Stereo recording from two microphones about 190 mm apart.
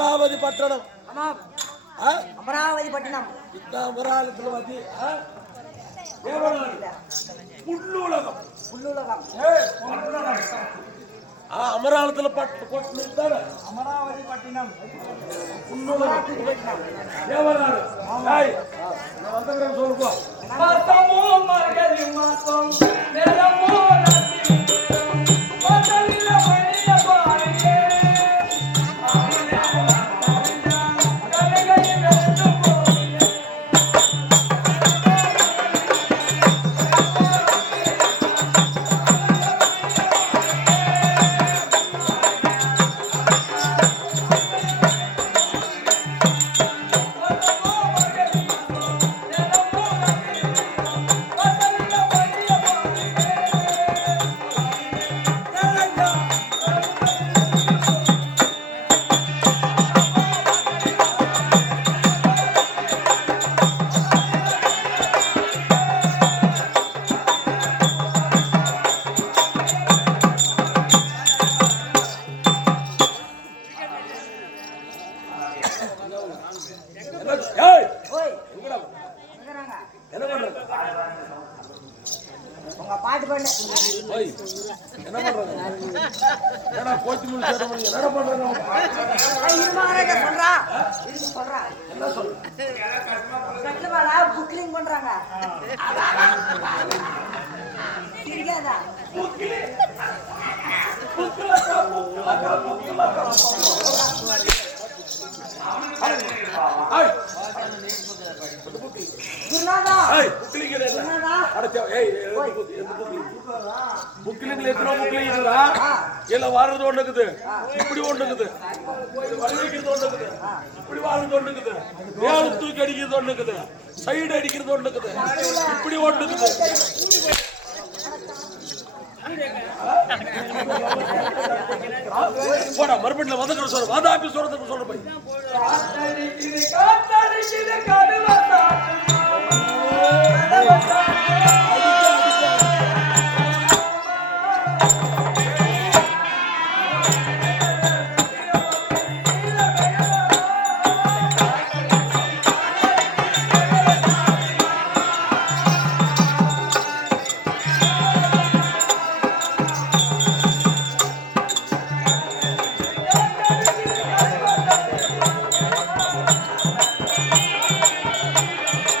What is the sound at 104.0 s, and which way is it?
Music, 5° left (ahead or behind).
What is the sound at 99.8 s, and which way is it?
Dog, 45° right (ahead or behind).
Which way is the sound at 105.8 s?
5° left (ahead or behind).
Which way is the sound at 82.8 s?
15° right (ahead or behind).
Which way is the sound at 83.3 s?
Centre (ahead or behind).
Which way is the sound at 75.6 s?
65° right (ahead or behind).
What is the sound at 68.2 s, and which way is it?
Music, 10° right (ahead or behind).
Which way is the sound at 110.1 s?
10° left (ahead or behind).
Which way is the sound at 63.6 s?
15° right (ahead or behind).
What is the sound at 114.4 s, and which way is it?
A man's voice, 10° left (ahead or behind).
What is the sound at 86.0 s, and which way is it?
Speech, 60° right (ahead or behind).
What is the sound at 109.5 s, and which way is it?
Basketball bounce, 15° left (ahead or behind).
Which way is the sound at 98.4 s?
30° left (ahead or behind).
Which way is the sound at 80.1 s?
15° left (ahead or behind).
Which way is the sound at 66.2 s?
10° right (ahead or behind).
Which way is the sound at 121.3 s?
Centre (ahead or behind).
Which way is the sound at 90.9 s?
15° right (ahead or behind).